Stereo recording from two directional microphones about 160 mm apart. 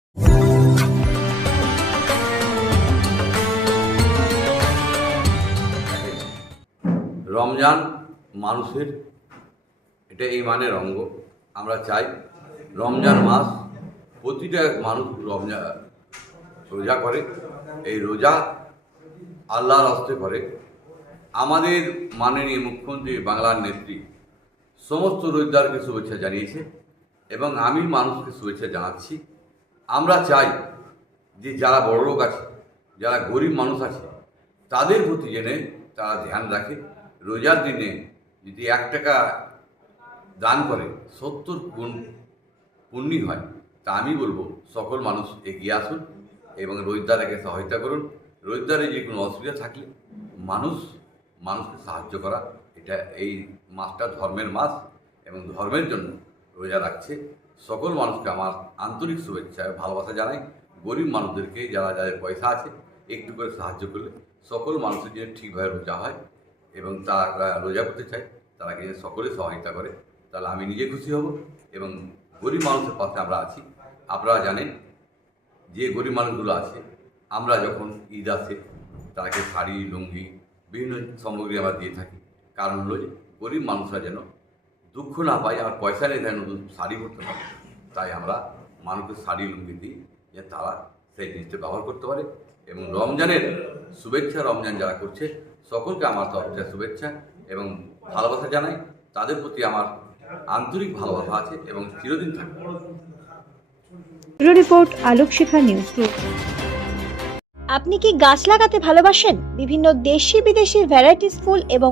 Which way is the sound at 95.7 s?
30° right (ahead or behind).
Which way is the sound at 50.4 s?
35° right (ahead or behind).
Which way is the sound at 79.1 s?
35° right (ahead or behind).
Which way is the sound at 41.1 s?
35° right (ahead or behind).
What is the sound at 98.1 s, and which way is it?
A man's voice, 30° right (ahead or behind).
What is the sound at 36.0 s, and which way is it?
A man's voice, 35° right (ahead or behind).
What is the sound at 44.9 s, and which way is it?
A man's voice, 35° right (ahead or behind).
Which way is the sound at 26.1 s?
35° right (ahead or behind).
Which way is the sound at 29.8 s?
35° right (ahead or behind).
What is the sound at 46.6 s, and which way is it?
A man's voice, 35° right (ahead or behind).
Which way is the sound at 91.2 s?
35° right (ahead or behind).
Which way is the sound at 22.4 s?
35° right (ahead or behind).